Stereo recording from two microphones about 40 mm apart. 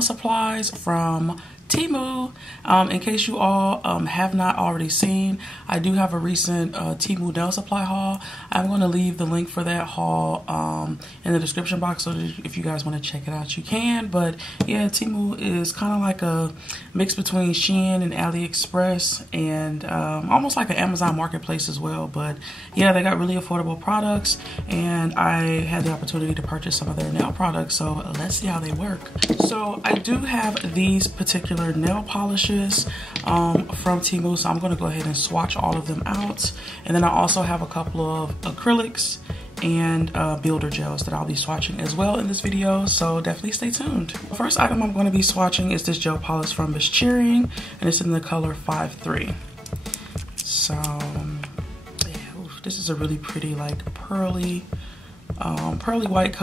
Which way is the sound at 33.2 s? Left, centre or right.
Centre.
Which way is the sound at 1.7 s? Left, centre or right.
Centre.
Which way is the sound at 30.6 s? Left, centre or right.
Right.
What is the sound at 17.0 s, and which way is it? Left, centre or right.
Speech, right.